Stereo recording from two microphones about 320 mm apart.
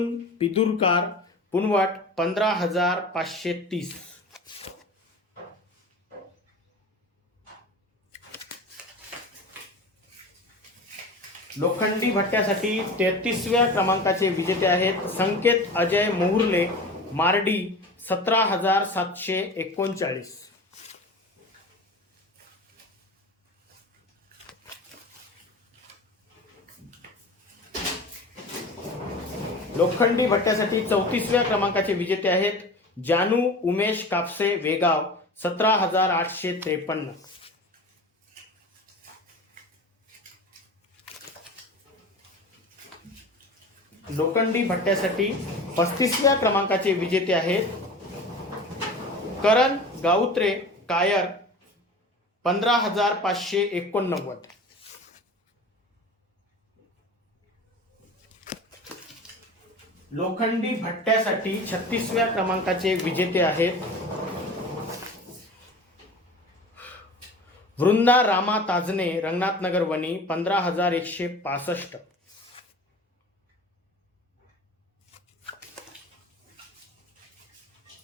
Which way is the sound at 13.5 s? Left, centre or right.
Centre.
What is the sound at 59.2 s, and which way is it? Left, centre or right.
Dishes, centre.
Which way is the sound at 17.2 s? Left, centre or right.
Centre.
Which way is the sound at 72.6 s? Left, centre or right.
Centre.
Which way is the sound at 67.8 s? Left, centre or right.
Centre.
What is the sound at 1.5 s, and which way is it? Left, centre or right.
Speech, centre.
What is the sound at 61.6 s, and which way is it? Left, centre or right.
A man's voice, centre.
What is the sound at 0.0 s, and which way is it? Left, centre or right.
Speech, centre.